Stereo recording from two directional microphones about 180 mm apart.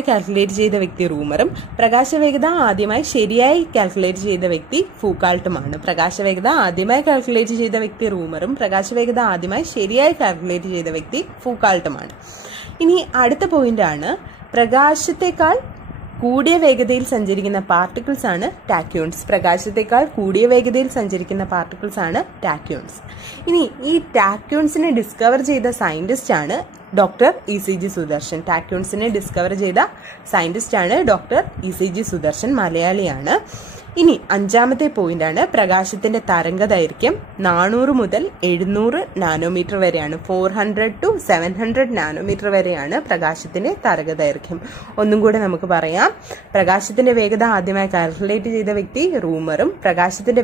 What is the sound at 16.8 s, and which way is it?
A woman's voice, 25° right (ahead or behind).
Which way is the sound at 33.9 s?
30° right (ahead or behind).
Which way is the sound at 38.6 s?
15° right (ahead or behind).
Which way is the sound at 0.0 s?
35° right (ahead or behind).